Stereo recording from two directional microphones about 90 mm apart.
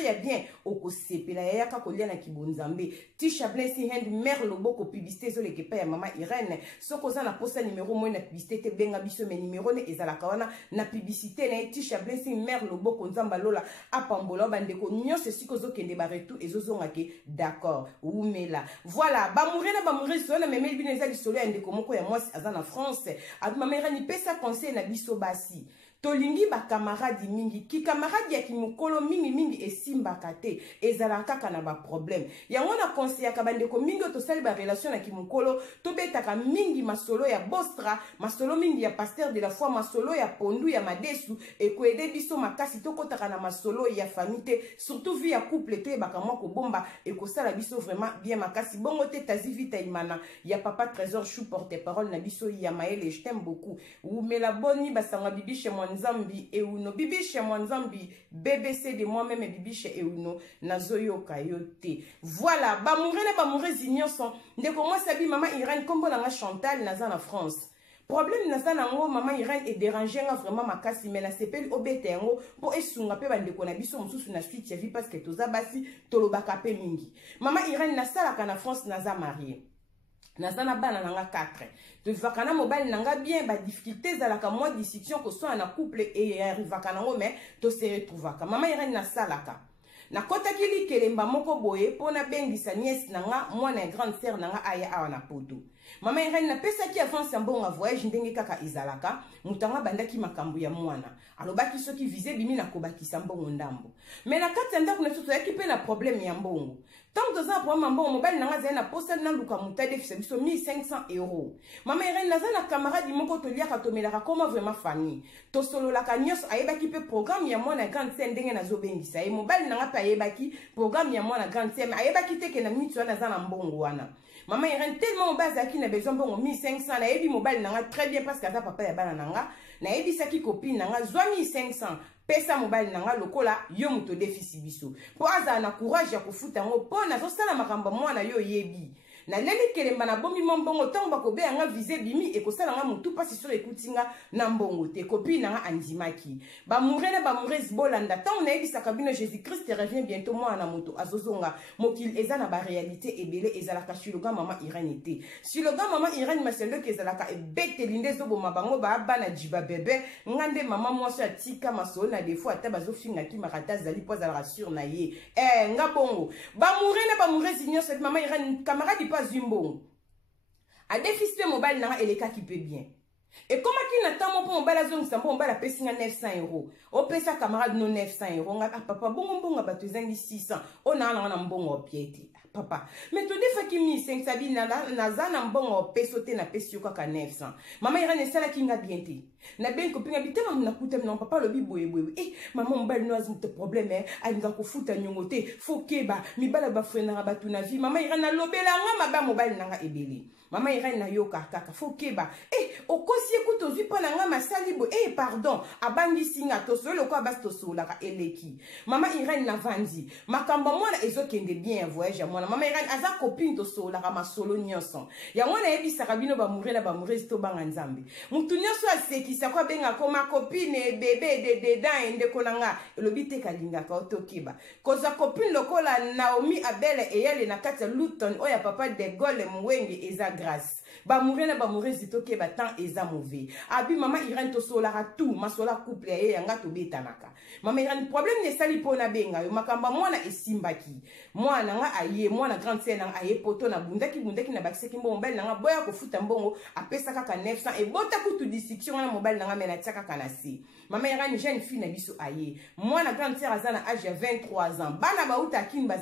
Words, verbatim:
ya bien okosepela ya yaka kolia na kibonzambe. Tisha Blessing Hand mère loboko publicité zo leke pa ya mama Irène. Soko za na posa numéro mo na publicité te benga biso me numéro ne ezala kawana na publicité na Tisha Blessing mère loboko nzamba lola apambola bandeko nyonso siko zo kende ba retu ezozonga ke d'accord umela. Voilà ba mourir na ba mourir so na memeli bineza lisolo ya ndeko moko ya mwasi aza na France. Abi mama Irène pesa conseil na biso basi. Tolingi ba camarade mingi ki camarade ya ki mukolo mingi mingi esimba kate ezala kaka na ba problème yango na conseil ya kabandeko mingi to sali ba relation na ki mukolo to betaka mingi masolo ya bostra masolo mingi ya pasteur de la foi masolo ya pondu ya madesu e ko ede biso makasi to kotaka na masolo ya famille surtout vie ya couple te baka mwa ko bomba e ko sala biso vraiment bien makasi bongo te tazi vita imana ya papa Trésor Chou porte parole na biso ya maele je t'aime beaucoup ou mais la bonne basanga bibi chez moi Nzambi e uno bibishe mwanzambi B B C de moi-même bibishe e uno nazoyo kayote. Voilà ba mourene ba mourez nyonso ndeko moi sabi mama Irène kombo na Chantal naza na France. Problème naza nango mama Irène est dérangé nga vraiment makasi mais na sepeli obete yango po esunga pe bandeko na biso mususu na suite ya vie parce que toza basi tolobaka pe mingi. Mama Irène na sala kana France naza marié. Nazana bana nanga quatre. De vakana mobile nanga bien ba difficultés à la kamwa discussion que soit na couple et arrive kana ngo mais to se retrouvaka. Mama Irène na salaka. Na kota kili kelemba moko boye pona bengisa nièce nanga mwana grande sœur nanga aya awa na poto. Mama Irène na pesa ki avance mbonga voyage ndenge kaka izalaka mutanga bandaki makambo ya mwana. Alobaki soki visé bimi na kobakisa mbongo ndambo. Mais na kati ndako na tuto yaki pe na problème ya mbongo. Tant que ça pour mbongo mobile nanga za na posta na luka mutade fisa biso mille cinq cents euros. Mama Irène na za na camarade moko to lia ka tomelaka comment vraiment famille. To solo la kanyos ayebaki pe programme ya mwana grande sœur ndenge na zobengisa. E mobile nanga pa ayebaki programme ya mwana grande sœur ayebaki te ke na minute wana za na mbongo wana. Mama Irène tellement base qui n'a besoin de mille cinq cents na ebi mobile nanga très bien parce que ata papa ya bana nanga na ebi saki copine nanga zwa mille cinq cents pesa mobile nanga lokola yo muto déficit biso po aza na courage ya kofuta ngo pona zo sala makamba mwana yo yebi na leli kelemba na bomi mbongo tango bakobe nga visé bimi e ko sala nga mutu pasi sur ekutinga na mbongo te copine nanga andimaki ba mourene ba mourez bolanda tango na ebisa kabino Jésus Christ revient bientôt moi na moto azozonga mokil eza na ba réalité ebele ezala ka shiloga mama Irène te shiloga mama Irène maselo ke ezala ka ebete linde zo boma bango ba bana jiba bébé ngande mama mwasi atika maso na des fois ata bazofinga ki marata zali po azala rassure na ye eh nga bongo ba mourene ba mourez igno cette mama Irène camarade pas Zumbo. A déficit mobile n'a eleka qui peut bien. Et comment qui n'attend mon mobile à zone sambo mobile à payé neuf cents euros. Au pesa camarade non neuf cents euros. On a papa bon bon à battre six cents. On a un bon au pied. Papa. Mais tout des fois qui mis cinq cents na na na bon au pesote na pesio kaka neuf cents. Maman Irène sala qui n'a bien été. Na bien copine habite na kuta non papa le bi boye boye. Eh maman mobile no azum te problème eh. Ai nga ko futa nyongote. Faut keba mi bala ba frena rabatu na vie. Maman Irène na lobela nga maba mobile nanga ebele. Maman Irène na yo kaka faut keba. Eh o si écoute aux yeux nga masalibo eh pardon abangi singa to solo ko basto sola ka eleki mama Irène na vandi makamba mwana ezokende bien voyage mwana mama Irène aza copine to sola ka masolo nyonso ya mwana ebisa kabino ba mourela ba mourezi to banga nzambe mutu nyonso asekisa kwa benga ko ma copine bébé de dedans ende konanga elobite kalinga ka otokiba koza copine lokola Naomi Abel e yale na kati Luton oya papa de Gaulle Mwenge eza grâce ba mourela ba mourezi to keba tant eza mauvais. Abi mama Irène to solara tout, ma sola couple ya yanga to betanaka. Mama Irène problème ne sali pona benga yo makamba mwana esimbaki. Mwana nga aye, mwana grande sœur nga aye poto na bundaki bundaki na bakiseki mbongo mobile nga boya ko futa mbongo apesa kaka neuf cents et bota kutu discussion na mobile nga mena tiaka kana si. Mama Irène jeune fille na biso aye. Mwana grande sœur azana âge ya vingt-trois ans. Bana ba uta kimba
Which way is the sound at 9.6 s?
10° right (ahead or behind).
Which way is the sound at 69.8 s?
10° right (ahead or behind).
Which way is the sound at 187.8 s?
10° right (ahead or behind).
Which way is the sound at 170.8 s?
15° right (ahead or behind).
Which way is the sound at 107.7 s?
15° right (ahead or behind).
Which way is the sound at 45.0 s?
15° right (ahead or behind).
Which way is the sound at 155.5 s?
15° right (ahead or behind).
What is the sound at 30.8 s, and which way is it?
A woman's voice, 15° right (ahead or behind).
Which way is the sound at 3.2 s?
10° right (ahead or behind).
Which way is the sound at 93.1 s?
15° right (ahead or behind).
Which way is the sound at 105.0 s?
15° right (ahead or behind).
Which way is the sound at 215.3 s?
15° right (ahead or behind).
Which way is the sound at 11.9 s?
15° right (ahead or behind).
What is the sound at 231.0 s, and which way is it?
Speech, 10° right (ahead or behind).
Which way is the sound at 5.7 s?
10° right (ahead or behind).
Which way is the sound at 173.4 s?
10° right (ahead or behind).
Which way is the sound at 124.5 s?
15° right (ahead or behind).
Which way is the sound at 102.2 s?
15° right (ahead or behind).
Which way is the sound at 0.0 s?
10° right (ahead or behind).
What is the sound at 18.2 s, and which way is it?
Speech, 15° right (ahead or behind).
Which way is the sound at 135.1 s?
15° right (ahead or behind).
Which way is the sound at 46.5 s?
10° right (ahead or behind).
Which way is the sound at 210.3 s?
15° right (ahead or behind).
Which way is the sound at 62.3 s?
10° right (ahead or behind).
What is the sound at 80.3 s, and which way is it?
Speech, 20° right (ahead or behind).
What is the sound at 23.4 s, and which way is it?
A woman's voice, 10° right (ahead or behind).